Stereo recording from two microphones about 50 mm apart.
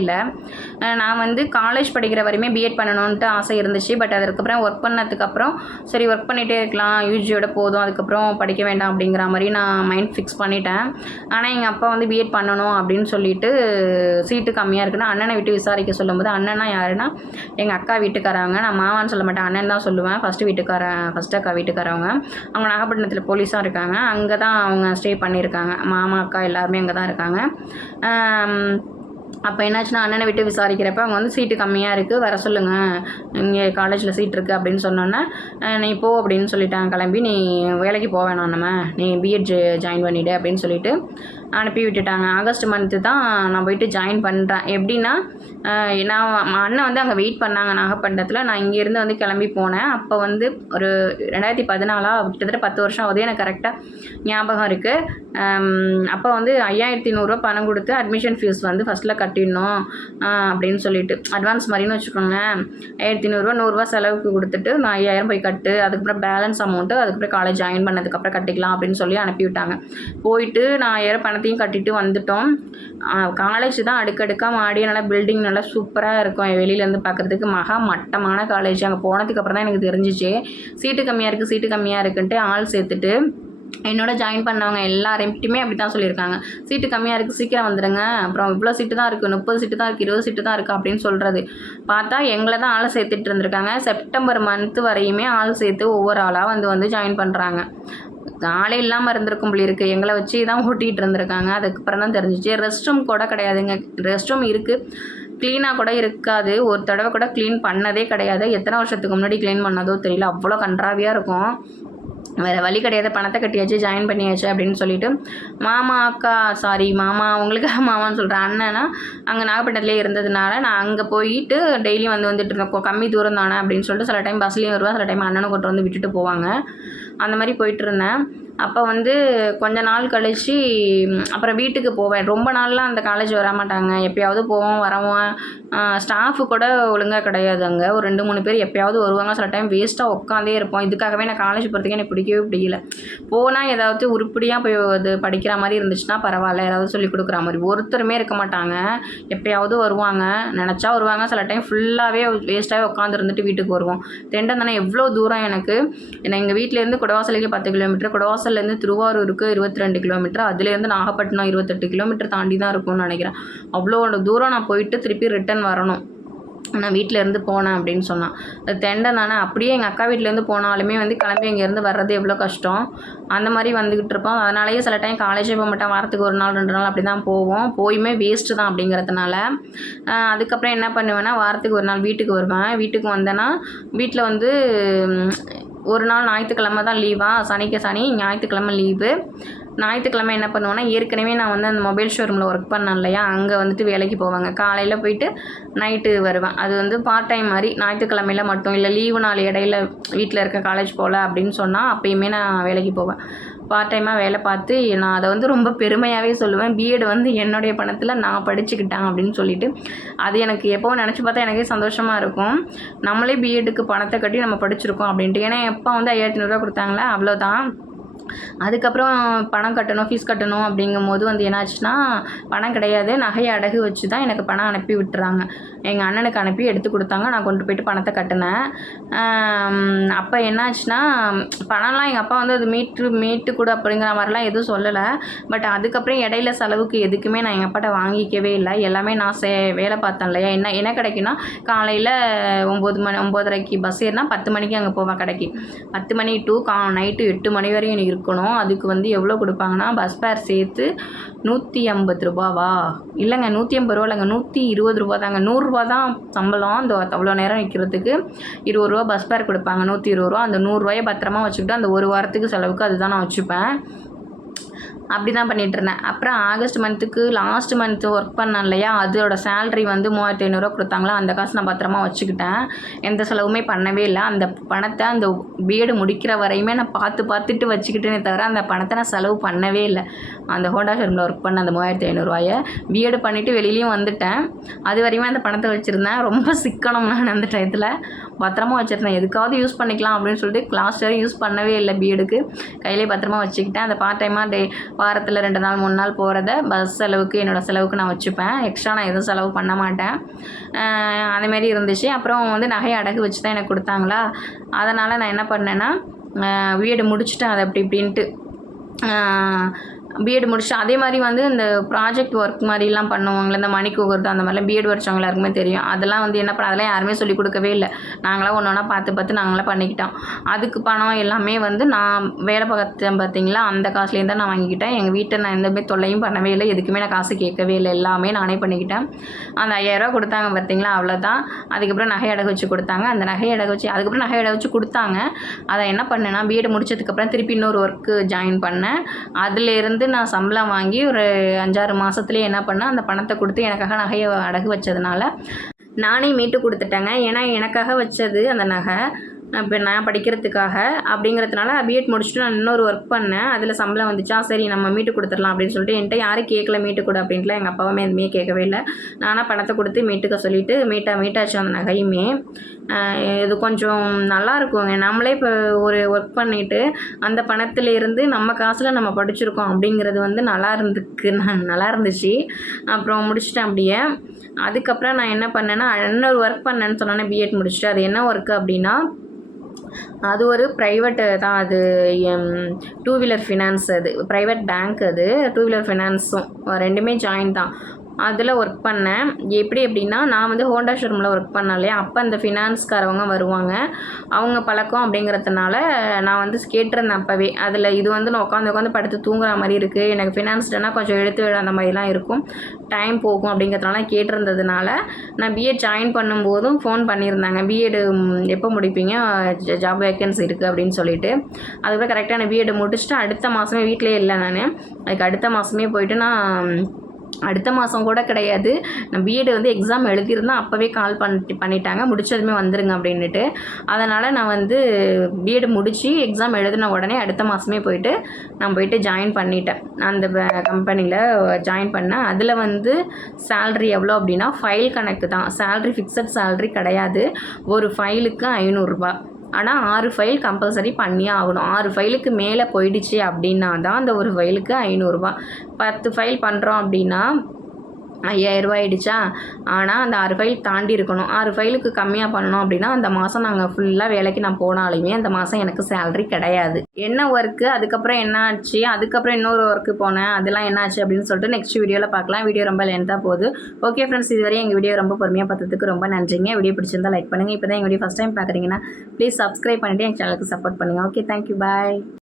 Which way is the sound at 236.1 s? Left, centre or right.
Left.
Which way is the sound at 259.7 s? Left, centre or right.
Left.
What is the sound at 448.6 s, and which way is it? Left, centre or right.
Speech, left.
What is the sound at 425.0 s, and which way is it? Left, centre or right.
A woman's voice, left.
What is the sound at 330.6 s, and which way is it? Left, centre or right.
A woman's voice, centre.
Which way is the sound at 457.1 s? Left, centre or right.
Left.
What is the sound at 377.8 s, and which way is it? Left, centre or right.
A woman's voice, left.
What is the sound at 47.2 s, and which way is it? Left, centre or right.
Speech, left.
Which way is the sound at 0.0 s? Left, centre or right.
Left.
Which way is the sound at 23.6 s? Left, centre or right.
Left.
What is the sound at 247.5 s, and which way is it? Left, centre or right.
A woman's voice, left.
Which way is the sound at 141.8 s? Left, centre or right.
Left.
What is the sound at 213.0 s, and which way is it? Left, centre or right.
Speech, left.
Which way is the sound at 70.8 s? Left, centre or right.
Left.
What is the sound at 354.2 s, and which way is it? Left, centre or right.
Speech, left.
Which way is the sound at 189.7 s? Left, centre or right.
Left.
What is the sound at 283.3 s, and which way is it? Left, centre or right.
Speech, left.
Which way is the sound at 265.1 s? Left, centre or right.
Left.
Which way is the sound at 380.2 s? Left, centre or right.
Left.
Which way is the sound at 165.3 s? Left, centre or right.
Left.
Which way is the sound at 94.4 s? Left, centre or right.
Left.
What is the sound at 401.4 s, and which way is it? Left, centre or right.
A woman's voice, left.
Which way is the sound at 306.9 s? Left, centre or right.
Left.